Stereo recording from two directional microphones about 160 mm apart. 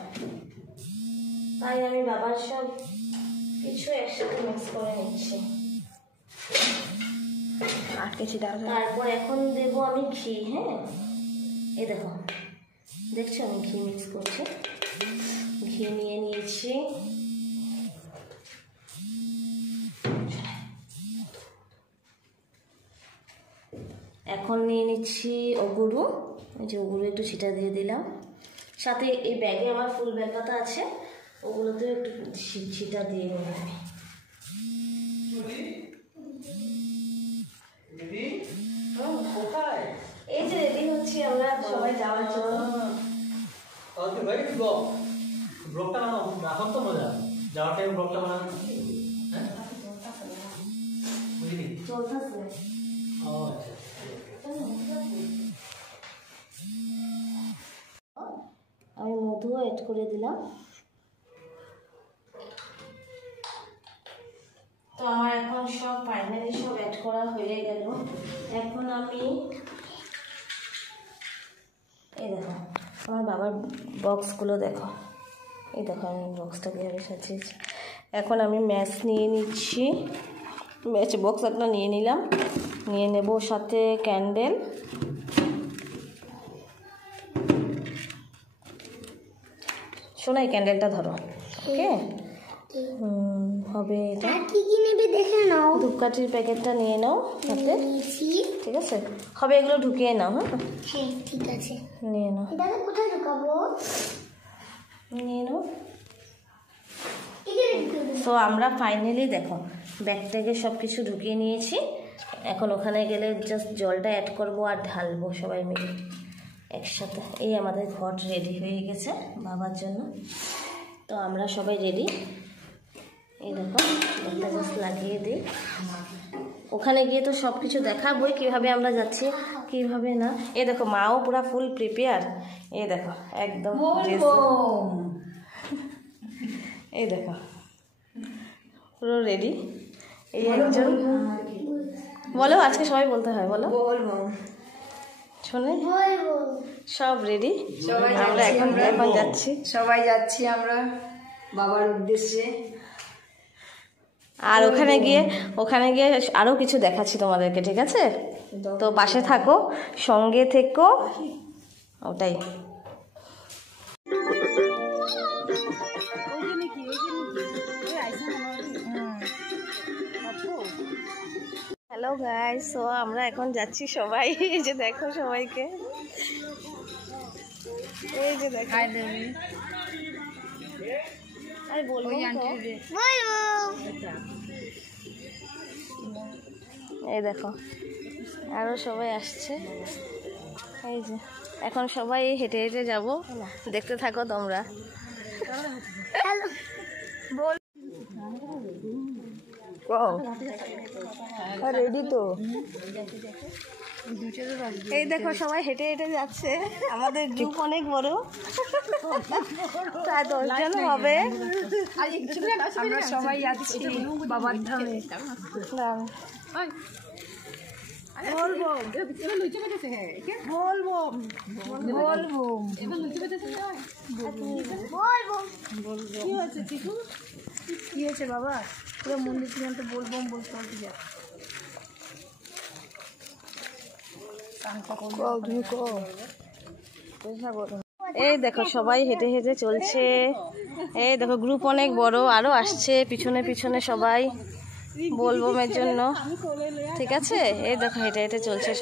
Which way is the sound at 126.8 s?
30° right (ahead or behind).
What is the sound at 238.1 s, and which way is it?
A woman's voice, 10° left (ahead or behind).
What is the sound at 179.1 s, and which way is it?
A woman's voice, 90° right.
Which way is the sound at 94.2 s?
45° right (ahead or behind).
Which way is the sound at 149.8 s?
15° right (ahead or behind).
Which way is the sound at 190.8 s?
15° left (ahead or behind).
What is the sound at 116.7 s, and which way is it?
Speech, 10° right (ahead or behind).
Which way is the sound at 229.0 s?
90° left.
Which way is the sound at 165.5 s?
20° left (ahead or behind).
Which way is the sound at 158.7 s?
10° left (ahead or behind).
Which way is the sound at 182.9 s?
5° left (ahead or behind).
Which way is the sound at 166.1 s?
5° left (ahead or behind).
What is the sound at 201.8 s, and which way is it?
Speech, 20° left (ahead or behind).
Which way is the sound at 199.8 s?
5° left (ahead or behind).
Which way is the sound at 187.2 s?
30° left (ahead or behind).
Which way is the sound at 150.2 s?
25° right (ahead or behind).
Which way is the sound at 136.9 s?
30° left (ahead or behind).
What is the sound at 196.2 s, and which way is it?
A woman's voice, 15° left (ahead or behind).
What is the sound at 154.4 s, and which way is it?
A woman's voice, centre (ahead or behind).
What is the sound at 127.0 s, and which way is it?
A woman's voice, 20° right (ahead or behind).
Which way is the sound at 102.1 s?
5° right (ahead or behind).